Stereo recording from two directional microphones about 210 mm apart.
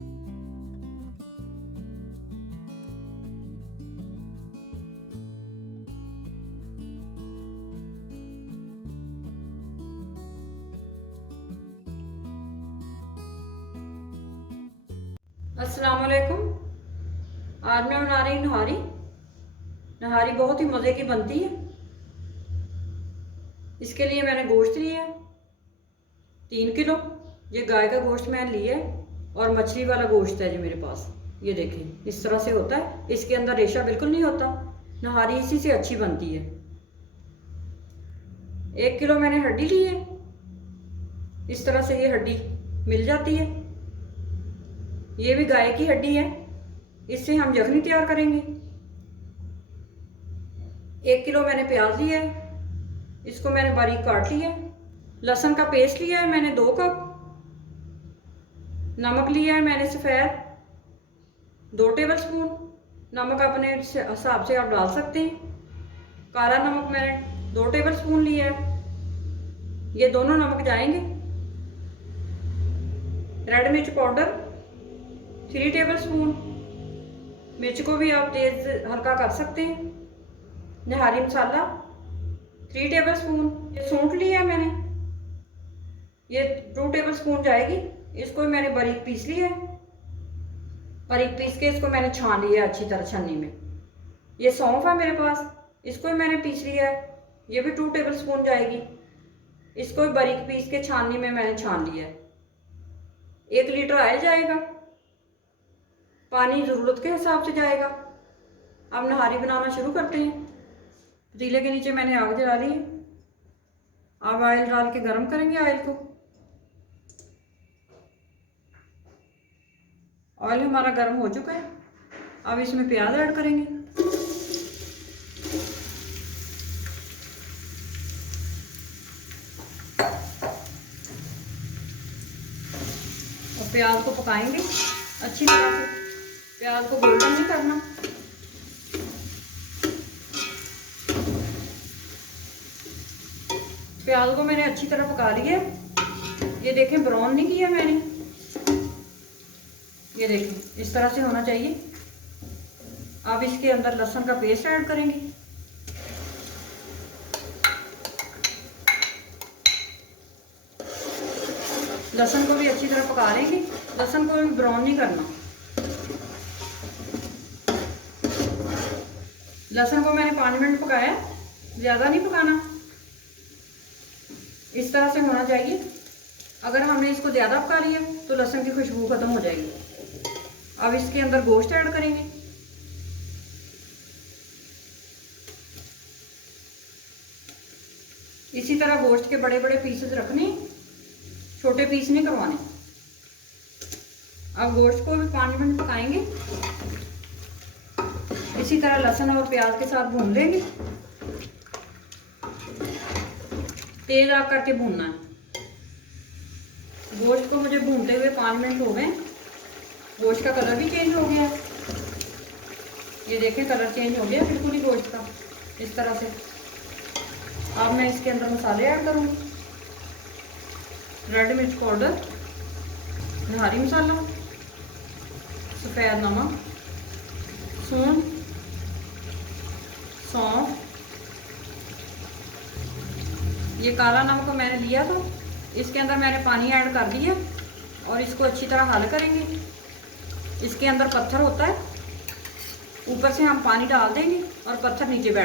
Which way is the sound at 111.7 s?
55° right (ahead or behind).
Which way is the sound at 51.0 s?
50° right (ahead or behind).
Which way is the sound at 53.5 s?
50° right (ahead or behind).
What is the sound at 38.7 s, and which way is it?
A woman's voice, 50° right (ahead or behind).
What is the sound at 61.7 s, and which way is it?
A woman's voice, 50° right (ahead or behind).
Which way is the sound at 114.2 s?
55° right (ahead or behind).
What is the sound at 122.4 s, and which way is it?
A woman's voice, 55° right (ahead or behind).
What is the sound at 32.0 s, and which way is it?
A woman's voice, 50° right (ahead or behind).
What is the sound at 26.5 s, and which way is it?
A woman's voice, 50° right (ahead or behind).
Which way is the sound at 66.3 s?
50° right (ahead or behind).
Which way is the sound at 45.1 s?
50° right (ahead or behind).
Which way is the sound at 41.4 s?
50° right (ahead or behind).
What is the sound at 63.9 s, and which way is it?
A woman's voice, 50° right (ahead or behind).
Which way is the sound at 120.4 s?
55° right (ahead or behind).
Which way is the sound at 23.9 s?
50° right (ahead or behind).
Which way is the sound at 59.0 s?
50° right (ahead or behind).